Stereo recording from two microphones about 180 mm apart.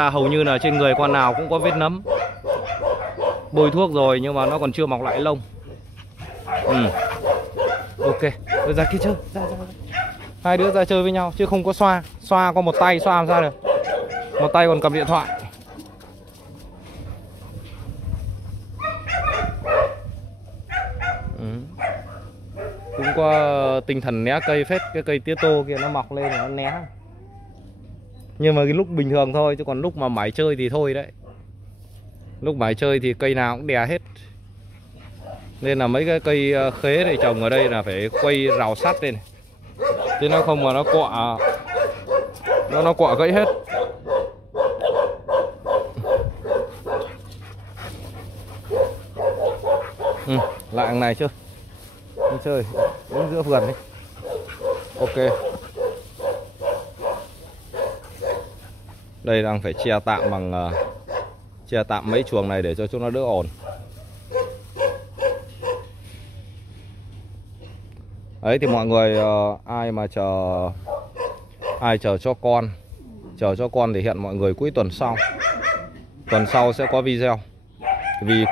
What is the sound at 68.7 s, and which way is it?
Speech, 15° left (ahead or behind).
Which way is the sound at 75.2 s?
80° left.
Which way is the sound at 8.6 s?
Centre (ahead or behind).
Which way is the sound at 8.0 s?
30° left (ahead or behind).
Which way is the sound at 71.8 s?
5° left (ahead or behind).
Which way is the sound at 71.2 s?
45° left (ahead or behind).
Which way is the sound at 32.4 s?
Centre (ahead or behind).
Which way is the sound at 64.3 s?
50° left (ahead or behind).